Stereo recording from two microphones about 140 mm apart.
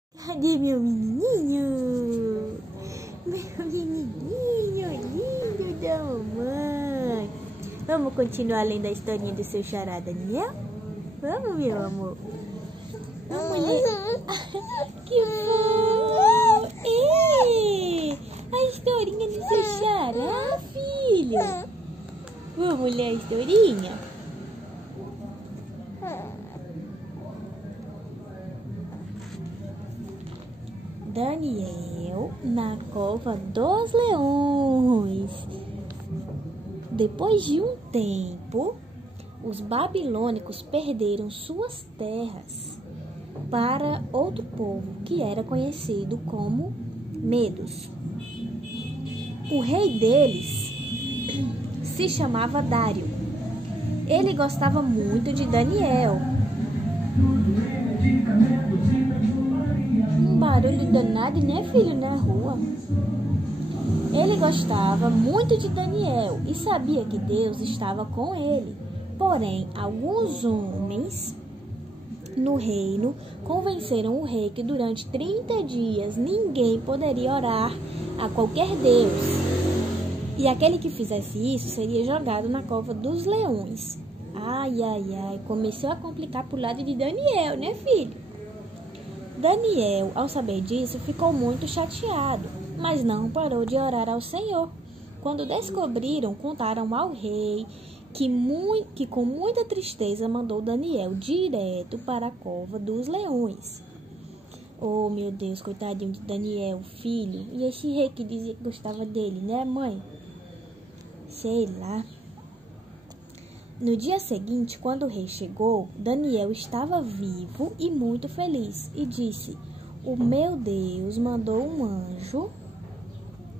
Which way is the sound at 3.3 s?
20° right (ahead or behind).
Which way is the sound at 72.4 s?
50° right (ahead or behind).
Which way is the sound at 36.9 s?
35° right (ahead or behind).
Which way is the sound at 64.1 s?
40° right (ahead or behind).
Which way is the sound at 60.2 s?
40° right (ahead or behind).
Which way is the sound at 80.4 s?
45° right (ahead or behind).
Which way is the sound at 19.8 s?
40° right (ahead or behind).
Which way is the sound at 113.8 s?
45° right (ahead or behind).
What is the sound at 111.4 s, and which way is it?
A woman's voice, 50° right (ahead or behind).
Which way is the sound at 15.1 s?
45° right (ahead or behind).